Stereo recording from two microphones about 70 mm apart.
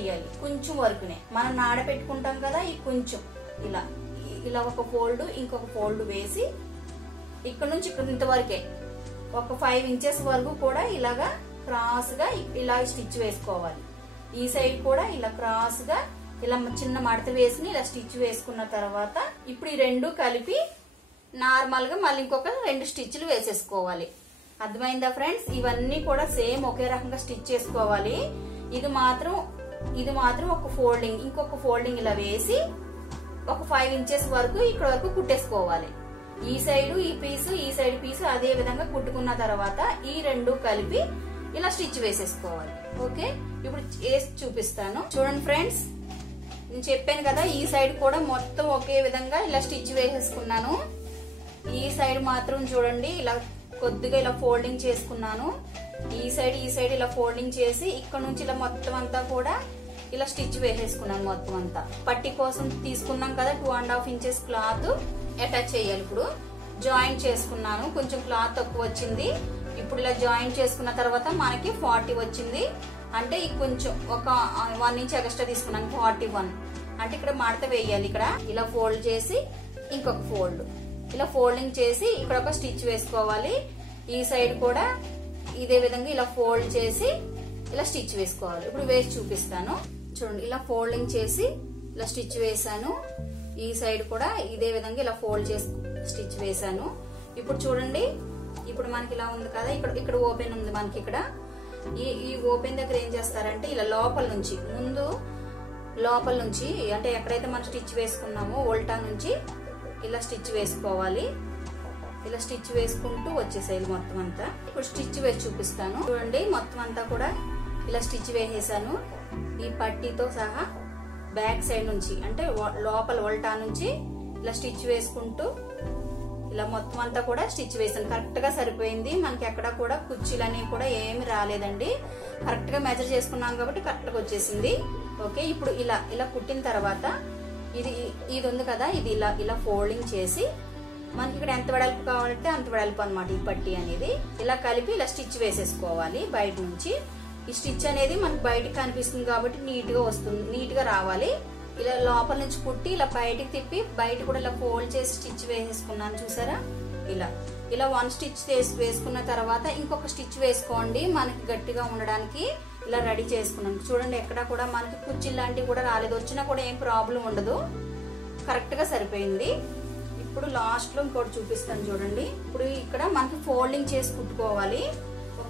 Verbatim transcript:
కొంచెం వరకునే మనం నాడబెట్టుకుంటాం కదా, ఈ కొంచెం ఇలా ఇలా ఒక ఫోల్డ్ ఇంకొక ఫోల్డ్ వేసి ఇక్కడ నుంచి ఇక్కడ ఇంతవరకే ఒక ఫైవ్ ఇంచెస్ వరకు కూడా ఇలాగా క్రాస్ గా ఇలా స్టిచ్ వేసుకోవాలి. ఈ సైడ్ కూడా ఇలా క్రాస్ గా ఇలా చిన్న మడత వేసి ఇలా స్టిచ్ వేసుకున్న తర్వాత ఇప్పుడు ఈ రెండు కలిపి నార్మల్ గా మళ్ళీ ఇంకొక రెండు స్టిచ్లు వేసేసుకోవాలి. అర్థమైందా ఫ్రెండ్స్? ఇవన్నీ కూడా సేమ్ ఒకే రకంగా స్టిచ్ చేసుకోవాలి. ఇది మాత్రం ఇది మాత్రం ఒక ఫోల్డింగ్ ఇంకొక ఫోల్డింగ్ ఇలా వేసి ఒక ఫైవ్ ఇంచెస్ వరకు ఇక్కడ వరకు కుట్టేసుకోవాలి. ఈ సైడ్ ఈ పీసు ఈ సైడ్ పీసు అదే విధంగా కుట్టుకున్న తర్వాత ఈ రెండు కలిపి ఇలా స్టిచ్ వేసేసుకోవాలి. ఓకే, ఇప్పుడు వేసి చూపిస్తాను. చూడండి ఫ్రెండ్స్, నేను చెప్పాను కదా ఈ సైడ్ కూడా మొత్తం ఒకే విధంగా ఇలా స్టిచ్ వేసేసుకున్నాను. ఈ సైడ్ మాత్రం చూడండి ఇలా కొద్దిగా ఇలా ఫోల్డింగ్ చేసుకున్నాను. ఈ సైడ్ ఈ సైడ్ ఇలా ఫోల్డింగ్ చేసి ఇక్కడ నుంచి ఇలా మొత్తం అంతా కూడా ఇలా స్టిచ్ వేసేసుకున్నాను. మొత్తం అంతా పట్టి కోసం తీసుకున్నాం కదా, two and half inches cloth attach చేయాలి. ఇప్పుడు జాయింట్ చేసుకున్నాను, కొంచెం క్లాత్ తక్కువ వచ్చింది. ఇప్పుడు ఇలా జాయింట్ చేసుకున్న తర్వాత మనకి ఫార్టీ వచ్చింది. అంటే కొంచెం ఒక వన్ ఇంచ్ ఎక్స్ట్రా తీసుకున్నాను, ఫార్టీ వన్. అంటే ఇక్కడ మడత వేయాలి. ఇక్కడ ఇలా ఫోల్డ్ చేసి ఇంకొక ఫోల్డ్ ఇలా ఫోల్డింగ్ చేసి ఇక్కడ ఒక స్టిచ్ వేసుకోవాలి. ఈ సైడ్ కూడా ఇదే విధంగా ఇలా ఫోల్డ్ చేసి ఇలా స్టిచ్ వేసుకోవాలి. ఇప్పుడు వేసి చూపిస్తాను. చూడండి, ఇలా ఫోల్డింగ్ చేసి ఇలా స్టిచ్ వేసాను. ఈ సైడ్ కూడా ఇదే విధంగా ఇలా ఫోల్డ్ చేసి స్టిచ్ వేసాను. ఇప్పుడు చూడండి, ఇప్పుడు మనకి ఇలా ఉంది కదా, ఇక్కడ ఇక్కడ ఓపెన్ ఉంది మనకి. ఇక్కడ ఈ ఈ ఓపెన్ దగ్గర ఏం చేస్తారంటే ఇలా లోపల నుంచి ముందు లోపల నుంచి అంటే ఎక్కడైతే మనం స్టిచ్ వేసుకున్నామో ఉల్టా నుంచి ఇలా స్టిచ్ వేసుకోవాలి. ఇలా స్టిచ్ వేసుకుంటూ వచ్చేసేయాలి మొత్తం అంతా. ఇప్పుడు స్టిచ్ వేసి చూపిస్తాను. చూడండి, మొత్తం అంతా కూడా ఇలా స్టిచ్ వేసేసాను. ఈ పట్టీతో సహా బ్యాక్ సైడ్ నుంచి అంటే లోపల ఉల్టా నుంచి ఇలా స్టిచ్ వేసుకుంటూ ఇలా మొత్తం అంతా కూడా స్టిచ్ వేసాను. కరెక్ట్ గా సరిపోయింది. మనకి ఎక్కడ కూడా కుర్చీలు అనేవి కూడా ఏమి రాలేదండి. కరెక్ట్ గా మెజర్ చేసుకున్నాం కాబట్టి కరెక్ట్ గా వచ్చేసింది. ఓకే, ఇప్పుడు ఇలా ఇలా కుట్టిన తర్వాత ఇది ఇది ఉంది కదా, ఇది ఇలా ఇలా ఫోల్డింగ్ చేసి మనకి ఇక్కడ ఎంత వెడల్పు కావాలంటే అంత వెడల్పు అనమాట. ఈ పట్టీ అనేది ఇలా కలిపి ఇలా స్టిచ్ వేసేసుకోవాలి. బయట నుంచి ఈ స్టిచ్ అనేది మనకి బయటకు కనిపిస్తుంది కాబట్టి నీట్ గా వస్తుంది, నీట్ గా రావాలి. ఇలా లోపల నుంచి కుట్టి ఇలా బయటికి తిప్పి బయట కూడా ఇలా ఫోల్డ్ చేసి స్టిచ్ వేసేసుకున్నాను. చూసారా, ఇలా ఇలా వన్ స్టిచ్ వేసుకున్న తర్వాత ఇంకొక స్టిచ్ వేసుకోండి మనకి గట్టిగా ఉండడానికి. ఇలా రెడీ చేసుకున్నాను. చూడండి, ఎక్కడ కూడా మనకి కుర్చీలు లాంటివి కూడా రాలేదు. వచ్చినా కూడా ఏం ప్రాబ్లం ఉండదు, కరెక్ట్ గా సరిపోయింది. ఇప్పుడు లాస్ట్ లో ఇంకోటి చూపిస్తాను చూడండి. ఇప్పుడు ఇక్కడ మనకి ఫోల్డింగ్ చేసి కుట్టుకోవాలి. ఒక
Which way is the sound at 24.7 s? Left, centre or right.
Centre.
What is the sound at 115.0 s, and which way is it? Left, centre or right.
A woman's voice, centre.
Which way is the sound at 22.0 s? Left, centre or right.
Centre.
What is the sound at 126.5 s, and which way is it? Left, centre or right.
Speech, centre.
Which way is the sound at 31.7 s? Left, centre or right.
Centre.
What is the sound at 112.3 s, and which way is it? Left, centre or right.
Speech, centre.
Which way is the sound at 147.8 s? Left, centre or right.
Centre.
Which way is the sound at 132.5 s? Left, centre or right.
Centre.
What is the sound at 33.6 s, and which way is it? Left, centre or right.
A woman's voice, right.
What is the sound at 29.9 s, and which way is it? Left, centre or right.
A woman's voice, right.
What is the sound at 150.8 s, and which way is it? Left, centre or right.
A woman's voice, centre.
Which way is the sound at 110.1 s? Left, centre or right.
Centre.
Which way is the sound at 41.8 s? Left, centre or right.
Centre.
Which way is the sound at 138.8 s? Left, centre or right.
Centre.